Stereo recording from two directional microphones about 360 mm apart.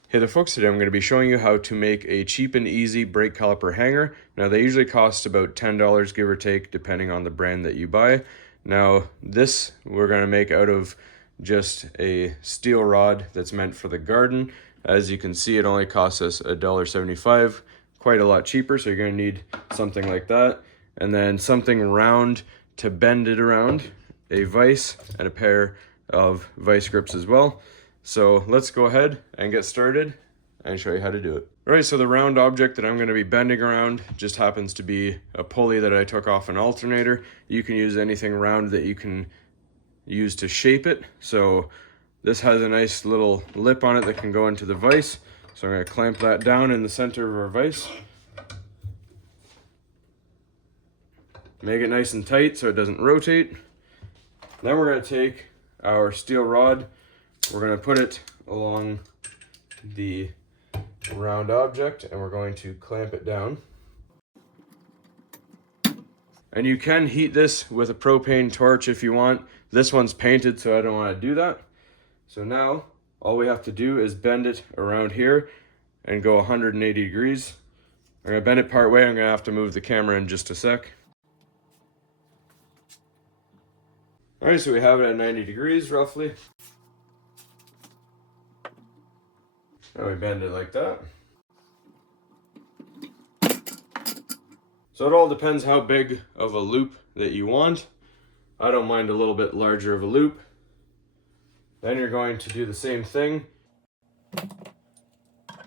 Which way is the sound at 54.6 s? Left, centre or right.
Right.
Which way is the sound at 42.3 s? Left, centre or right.
Right.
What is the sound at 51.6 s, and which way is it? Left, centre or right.
Speech, right.